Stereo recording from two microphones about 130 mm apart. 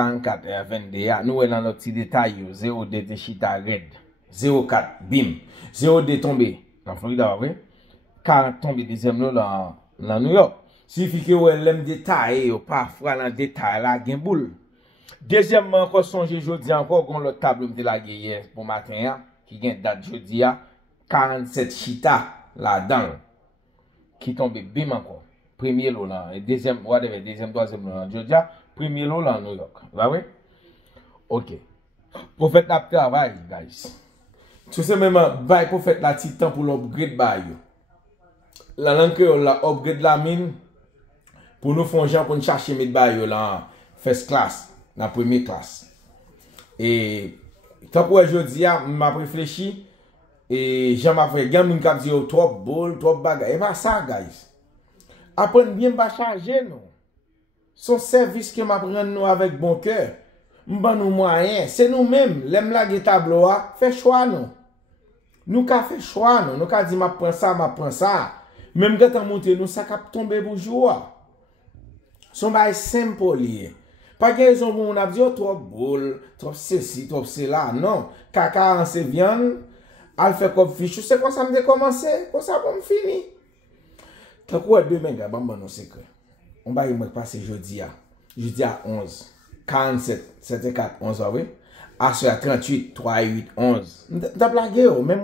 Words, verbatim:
trente-quatre heures vingt-deux, nous avons notre petit détail, zéro D T chita red, zéro quatre, bim, zéro D tombé, dans Florida, oui, quarante tombé deuxième nous dans New York. Signifie que vous avez détail, parfois dans le détail, la gen boule. Deuxièmement, encore songez jeudi encore, on le tableau de la guerre pour matin, qui gagne date jeudi, quarante-sept chita là-dedans, qui tombe bim encore. Premier lot là, et deuxième, whatever, deuxième, troisième lot là, jeudi, premier lot là, New York. Bah oui? Ok. Prophète la travail, guys. Tout simplement, bah, prophète la petit temps pour l'upgrade, bah, yo. La langue que la upgrade la mine, pour nous faire gens pour nous chercher mes bah, yo là, first class, la première classe. Et, tant que aujourd'hui, m'a réfléchi, et j'en m'a fait, gamin qui a dit, oh, trop bol, trop bagay. Et pas ça, guys. Après, bien pas charger, non. Son service que m'a prend nous avec bon cœur. M'ban nous moyen. C'est nous-mêmes. L'aime la tableau, fait choix, non. Nous ka fait choix, non. Nous ka dit, m'a prend ça, m'a prend ça. Même quand on monte, nous, ça cap tomber pour jouer. Son bail simple, lié. Pas que raison pour on a dit, oh, trop bol, trop ceci, trop cela. Non. Kaka en se viande. Al fait comme fichu, c'est quoi ça me commencé, quoi ça pour me finir. Tant quoi demain gars, bon non secret. On va y passer jeudi à jeudi à onze, quarante-sept, soixante-quatre, onze oui. À trente-huit, trois, huit, onze. T'as blagué même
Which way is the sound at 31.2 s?
35° left (ahead or behind).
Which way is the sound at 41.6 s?
55° left (ahead or behind).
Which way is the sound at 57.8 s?
45° left (ahead or behind).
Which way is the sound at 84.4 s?
35° left (ahead or behind).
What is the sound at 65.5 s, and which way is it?
Speech, 45° left (ahead or behind).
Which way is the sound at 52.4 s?
40° left (ahead or behind).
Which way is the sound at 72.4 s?
40° left (ahead or behind).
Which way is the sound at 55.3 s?
45° left (ahead or behind).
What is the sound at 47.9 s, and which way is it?
Speech, 45° left (ahead or behind).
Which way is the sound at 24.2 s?
40° left (ahead or behind).